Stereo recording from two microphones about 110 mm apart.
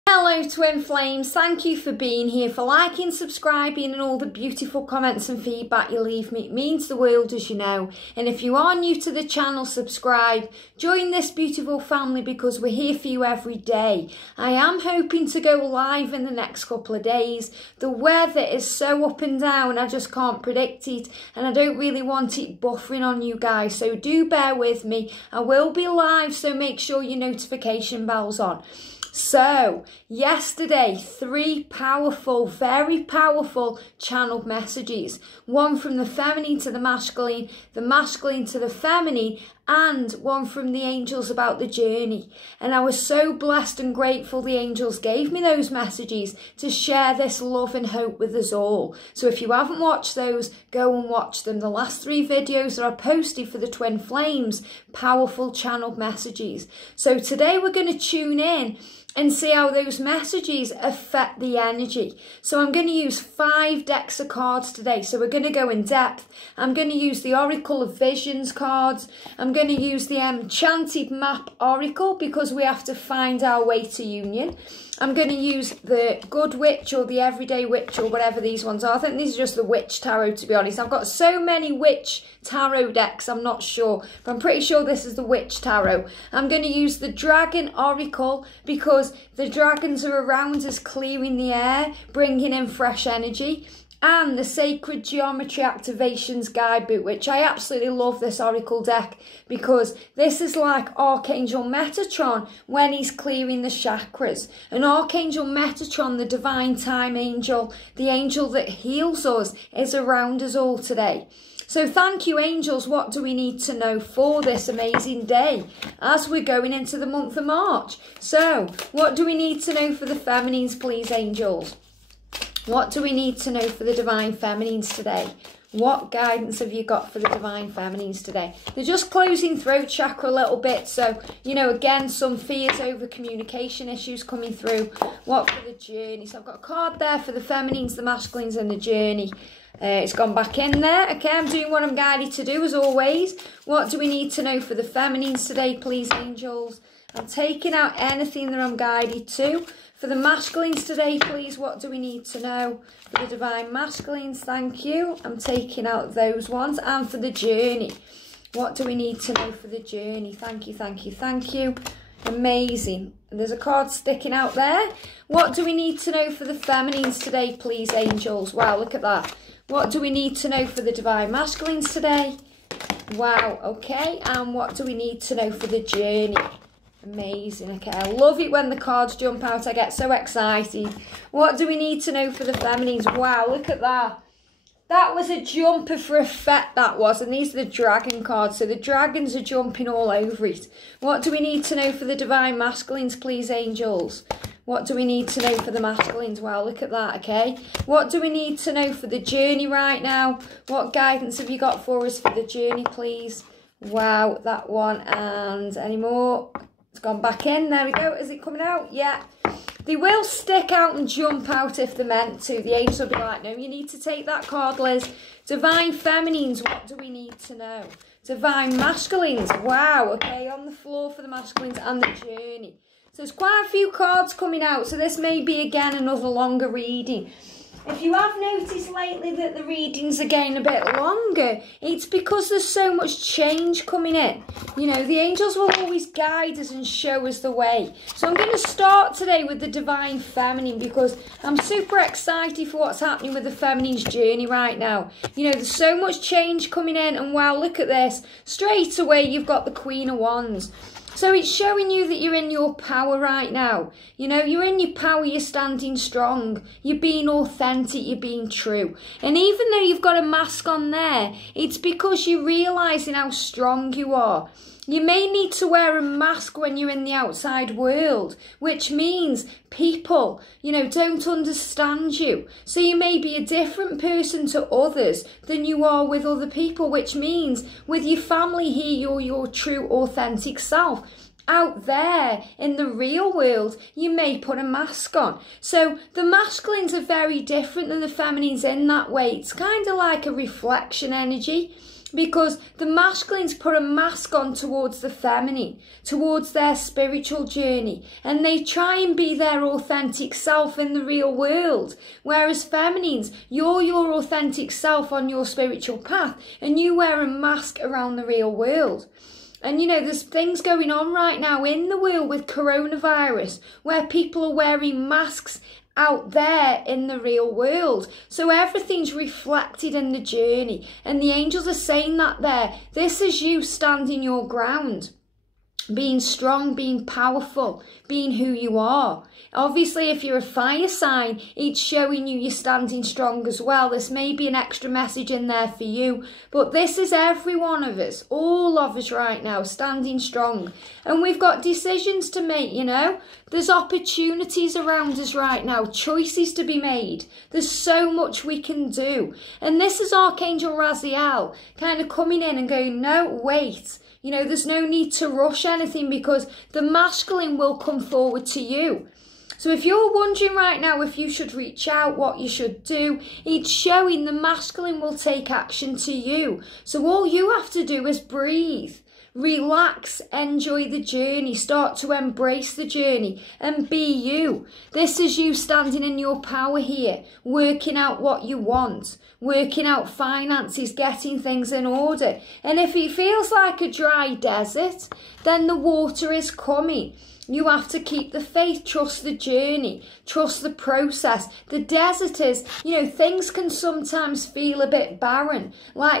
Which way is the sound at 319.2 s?
50° left (ahead or behind).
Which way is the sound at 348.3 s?
55° left (ahead or behind).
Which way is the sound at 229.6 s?
10° right (ahead or behind).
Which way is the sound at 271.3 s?
50° left (ahead or behind).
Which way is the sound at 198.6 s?
50° left (ahead or behind).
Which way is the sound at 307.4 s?
50° left (ahead or behind).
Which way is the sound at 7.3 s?
45° left (ahead or behind).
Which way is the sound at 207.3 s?
25° right (ahead or behind).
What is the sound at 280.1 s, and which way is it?
A woman's voice, 45° left (ahead or behind).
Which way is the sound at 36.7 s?
10° left (ahead or behind).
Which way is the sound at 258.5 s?
50° left (ahead or behind).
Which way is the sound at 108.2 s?
50° left (ahead or behind).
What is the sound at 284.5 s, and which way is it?
A woman's voice, 40° left (ahead or behind).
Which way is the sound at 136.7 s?
45° left (ahead or behind).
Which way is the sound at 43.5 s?
45° left (ahead or behind).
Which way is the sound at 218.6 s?
30° right (ahead or behind).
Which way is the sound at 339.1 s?
45° left (ahead or behind).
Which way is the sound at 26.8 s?
50° left (ahead or behind).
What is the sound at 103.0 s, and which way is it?
A woman's voice, 45° left (ahead or behind).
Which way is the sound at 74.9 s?
45° left (ahead or behind).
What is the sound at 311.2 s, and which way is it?
A woman's voice, 50° left (ahead or behind).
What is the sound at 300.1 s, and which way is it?
Female singing, 35° right (ahead or behind).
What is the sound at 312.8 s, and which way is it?
A woman's voice, 45° left (ahead or behind).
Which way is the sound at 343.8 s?
60° left (ahead or behind).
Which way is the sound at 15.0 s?
45° left (ahead or behind).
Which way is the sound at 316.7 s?
35° right (ahead or behind).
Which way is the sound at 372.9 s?
50° left (ahead or behind).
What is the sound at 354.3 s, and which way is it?
Speech, 50° left (ahead or behind).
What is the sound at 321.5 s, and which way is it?
A woman's voice, 50° left (ahead or behind).